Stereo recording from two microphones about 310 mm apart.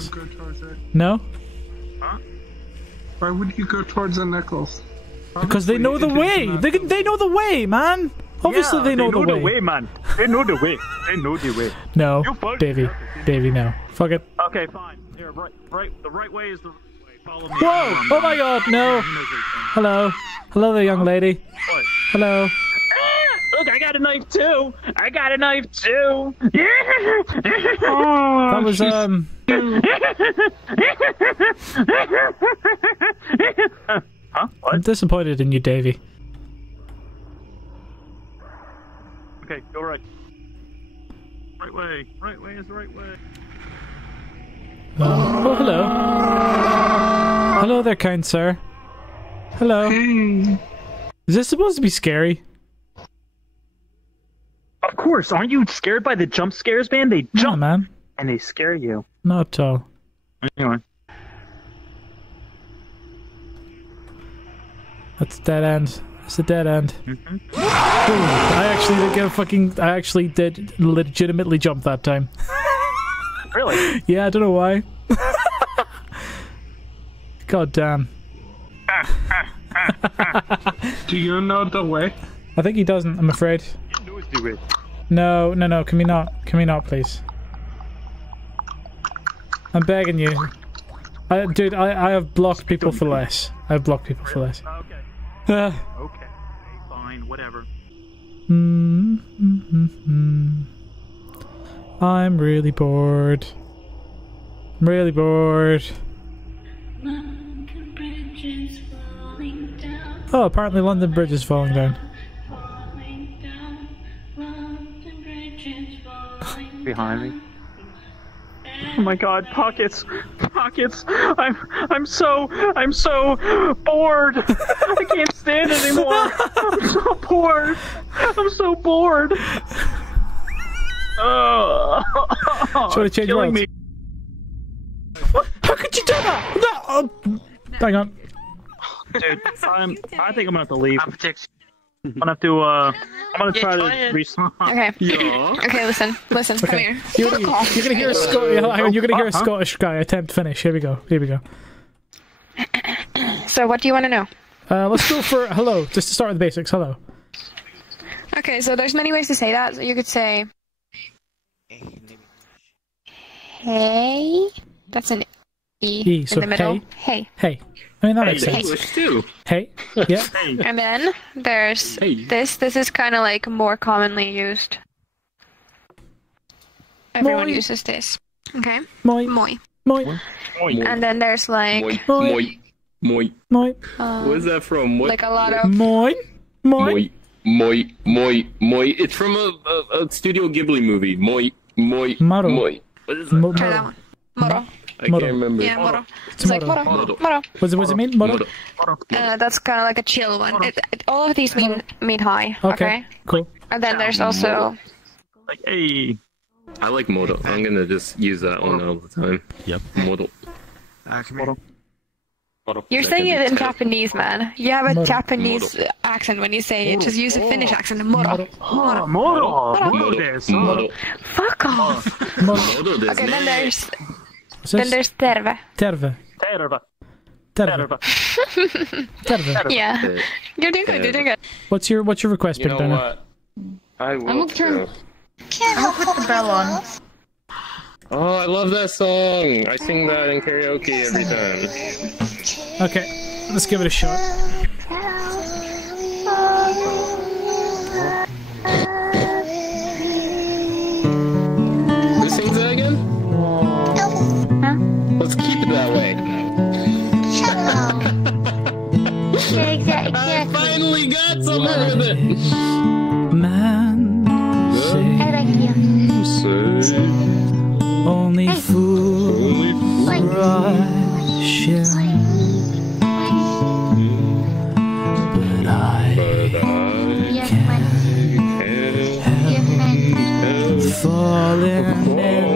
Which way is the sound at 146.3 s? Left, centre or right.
Centre.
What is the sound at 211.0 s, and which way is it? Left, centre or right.
Speech, right.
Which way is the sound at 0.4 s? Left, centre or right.
Centre.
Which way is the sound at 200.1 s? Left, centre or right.
Right.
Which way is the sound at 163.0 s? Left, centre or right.
Centre.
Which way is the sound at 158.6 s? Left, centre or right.
Centre.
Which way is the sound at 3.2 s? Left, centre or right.
Centre.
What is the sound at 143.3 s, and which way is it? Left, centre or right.
Speech, centre.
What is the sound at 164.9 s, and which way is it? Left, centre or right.
Speech, centre.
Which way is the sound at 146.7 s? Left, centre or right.
Right.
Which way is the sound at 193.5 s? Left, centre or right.
Right.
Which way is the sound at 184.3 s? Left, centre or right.
Right.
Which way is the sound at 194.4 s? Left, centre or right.
Right.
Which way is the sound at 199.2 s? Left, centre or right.
Centre.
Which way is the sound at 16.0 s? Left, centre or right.
Left.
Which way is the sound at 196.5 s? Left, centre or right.
Centre.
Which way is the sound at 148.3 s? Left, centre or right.
Centre.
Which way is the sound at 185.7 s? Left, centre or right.
Centre.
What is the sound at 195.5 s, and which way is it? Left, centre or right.
Speech, right.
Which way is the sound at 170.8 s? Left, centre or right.
Centre.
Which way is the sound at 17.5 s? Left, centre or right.
Centre.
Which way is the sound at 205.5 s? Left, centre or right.
Right.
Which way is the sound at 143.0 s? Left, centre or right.
Left.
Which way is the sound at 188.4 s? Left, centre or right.
Centre.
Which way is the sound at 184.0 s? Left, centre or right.
Centre.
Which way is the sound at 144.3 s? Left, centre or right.
Right.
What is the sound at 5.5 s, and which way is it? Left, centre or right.
Speech, centre.